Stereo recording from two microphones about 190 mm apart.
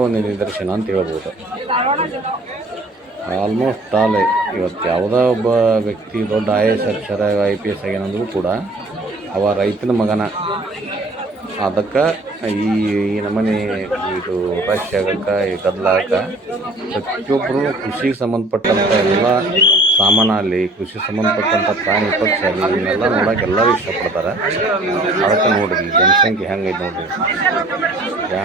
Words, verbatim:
ಒಂದು ನಿದರ್ಶನ ಅಂತ ಹೇಳ್ಬೋದು. ಆಲ್ಮೋಸ್ಟ್ ಆಲ್ ಇವತ್ತು ಯಾವುದೋ ಒಬ್ಬ ವ್ಯಕ್ತಿ ದೊಡ್ಡ I A S Akshara I P S ಆಗ್ಯಾನಂದ್ರೂ ಕೂಡ ಅವ ರೈತನ ಮಗನ. ಅದಕ್ಕೆ ಈ ಈ ನಮೂನೆ ಇದು ರಶ್ ಆಗಕ್ಕೆ ಈ ಗದ್ದಲಾಗಕ್ಕೆ ಪ್ರತಿಯೊಬ್ಬರು ಕೃಷಿಗೆ ಸಂಬಂಧಪಟ್ಟಂಥ ಎಲ್ಲ ಸಾಮಾನಲ್ಲಿ ಕೃಷಿ ಸಂಬಂಧಪಟ್ಟಂಥ ಪ್ರಾಣಿ ಪಕ್ಷಿ ಆಗಲಿ ಇವನ್ನೆಲ್ಲ ನೋಡೋಕೆ ಎಲ್ಲರೂ ಇಷ್ಟಪಡ್ತಾರೆ. ಅದಕ್ಕೆ ನೋಡಿರಿ ಜನಸಂಖ್ಯೆ ಹೆಂಗೈತೆ ನೋಡಿರಿ.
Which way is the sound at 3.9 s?
5° left (ahead or behind).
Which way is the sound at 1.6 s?
30° right (ahead or behind).